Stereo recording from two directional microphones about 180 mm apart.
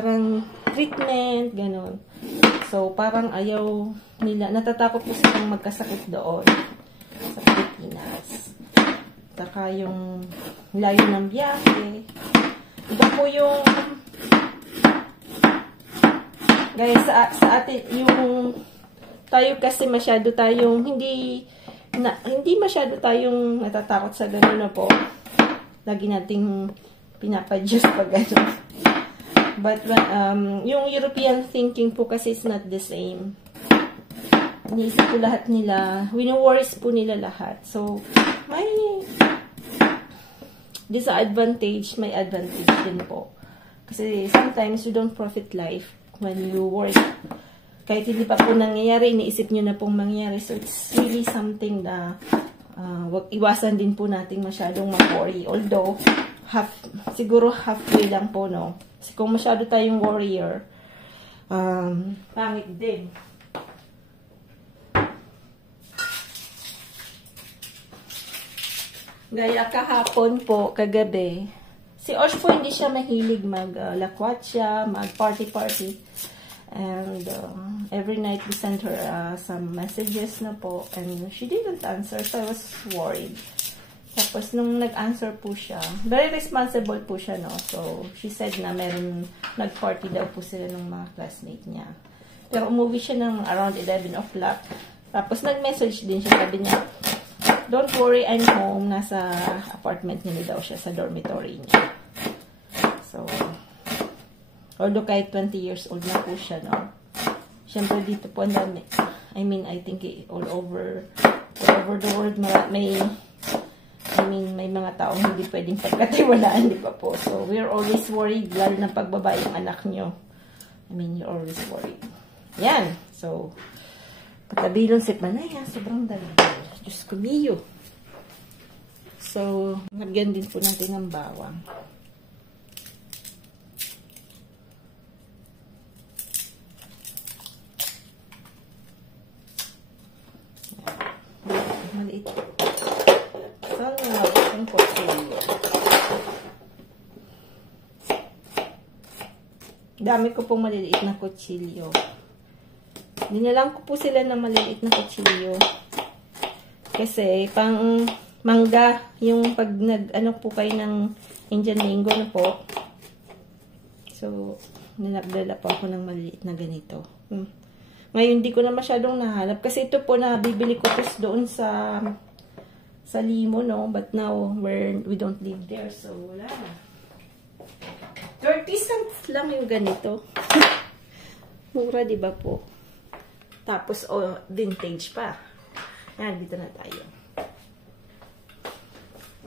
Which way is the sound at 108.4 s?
25° right (ahead or behind).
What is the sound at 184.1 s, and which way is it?
Speech, 10° right (ahead or behind).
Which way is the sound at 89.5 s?
20° right (ahead or behind).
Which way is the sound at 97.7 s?
30° right (ahead or behind).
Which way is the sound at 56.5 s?
30° right (ahead or behind).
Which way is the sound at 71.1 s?
Centre (ahead or behind).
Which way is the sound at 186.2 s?
10° left (ahead or behind).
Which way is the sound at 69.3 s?
60° right (ahead or behind).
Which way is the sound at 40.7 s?
30° right (ahead or behind).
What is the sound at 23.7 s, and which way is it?
A woman's voice, 30° right (ahead or behind).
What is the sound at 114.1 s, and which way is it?
Chopping, 25° right (ahead or behind).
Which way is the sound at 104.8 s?
30° right (ahead or behind).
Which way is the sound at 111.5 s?
15° right (ahead or behind).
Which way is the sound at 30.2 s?
25° right (ahead or behind).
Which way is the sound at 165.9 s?
35° right (ahead or behind).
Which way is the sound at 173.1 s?
30° right (ahead or behind).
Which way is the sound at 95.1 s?
30° right (ahead or behind).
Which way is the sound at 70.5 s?
5° right (ahead or behind).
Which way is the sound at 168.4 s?
35° right (ahead or behind).